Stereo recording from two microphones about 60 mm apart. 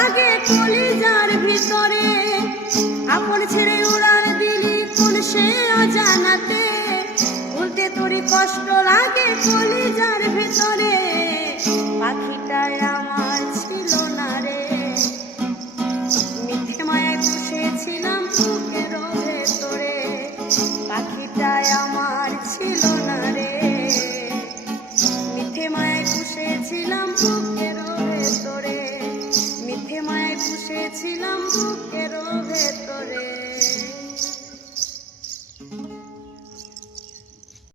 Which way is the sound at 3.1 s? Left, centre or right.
Left.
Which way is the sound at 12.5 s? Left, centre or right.
Left.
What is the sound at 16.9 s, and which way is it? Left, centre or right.
Music, left.